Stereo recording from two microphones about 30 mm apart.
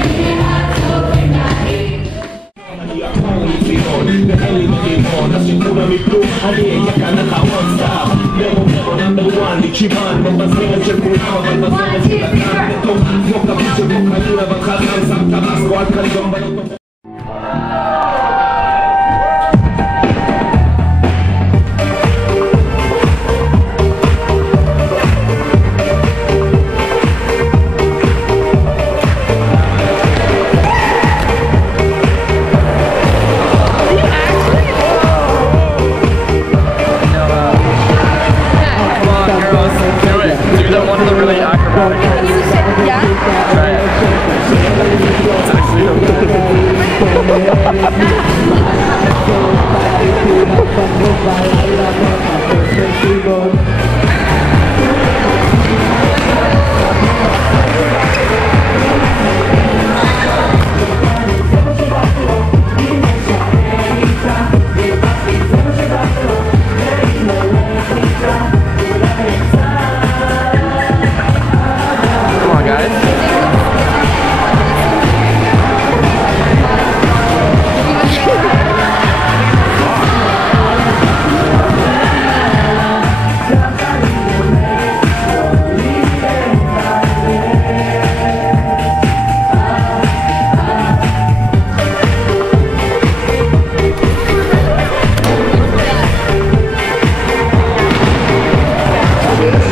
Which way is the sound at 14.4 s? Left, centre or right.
Left.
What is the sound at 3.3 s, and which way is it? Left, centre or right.
Music, left.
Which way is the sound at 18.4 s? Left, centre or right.
Left.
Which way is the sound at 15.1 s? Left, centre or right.
Left.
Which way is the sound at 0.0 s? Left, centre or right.
Right.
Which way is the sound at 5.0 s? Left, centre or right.
Left.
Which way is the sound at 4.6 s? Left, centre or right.
Left.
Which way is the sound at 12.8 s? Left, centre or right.
Left.